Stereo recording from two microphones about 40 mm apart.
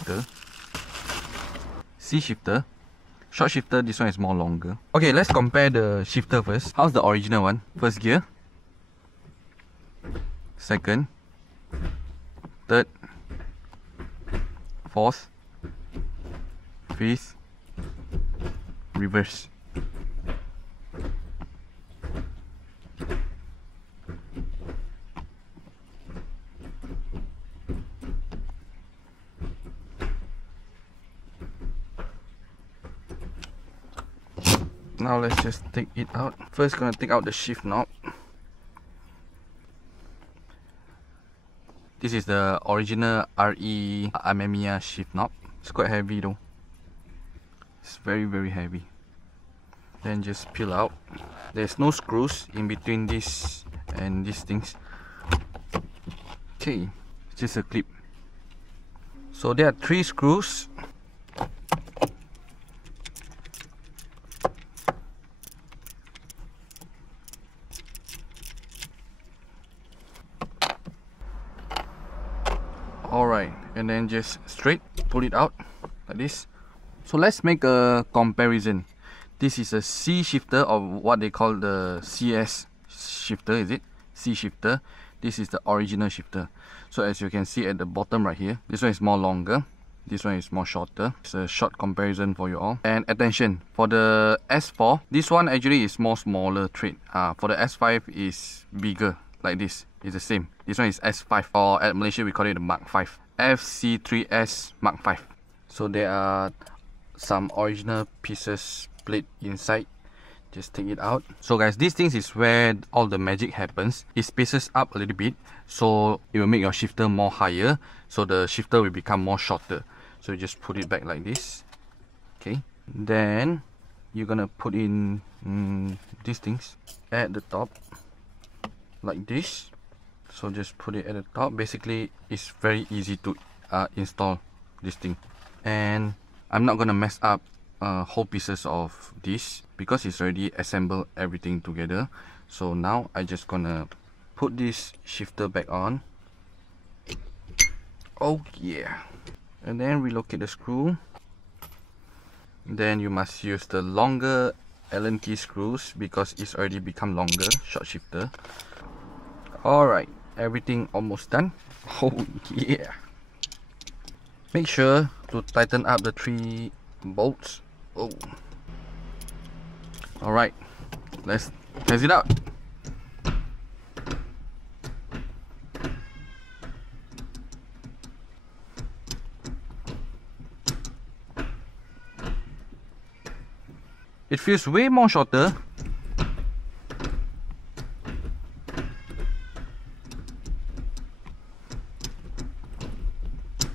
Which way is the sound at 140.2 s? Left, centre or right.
Centre.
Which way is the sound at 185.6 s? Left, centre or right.
Centre.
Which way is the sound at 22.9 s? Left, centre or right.
Centre.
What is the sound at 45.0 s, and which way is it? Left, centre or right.
Speech, right.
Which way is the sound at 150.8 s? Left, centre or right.
Centre.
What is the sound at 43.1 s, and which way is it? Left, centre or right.
Speech, centre.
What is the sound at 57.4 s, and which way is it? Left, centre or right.
Speech, centre.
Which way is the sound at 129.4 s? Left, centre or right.
Centre.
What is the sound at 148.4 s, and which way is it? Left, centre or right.
Speech, centre.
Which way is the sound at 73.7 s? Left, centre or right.
Centre.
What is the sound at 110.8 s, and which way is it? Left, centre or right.
Speech, centre.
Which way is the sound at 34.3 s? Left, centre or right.
Centre.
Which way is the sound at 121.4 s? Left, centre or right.
Centre.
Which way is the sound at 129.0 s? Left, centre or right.
Centre.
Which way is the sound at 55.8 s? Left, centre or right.
Centre.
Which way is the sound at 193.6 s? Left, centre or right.
Centre.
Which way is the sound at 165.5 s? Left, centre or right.
Centre.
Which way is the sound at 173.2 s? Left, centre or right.
Centre.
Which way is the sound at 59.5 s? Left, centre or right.
Centre.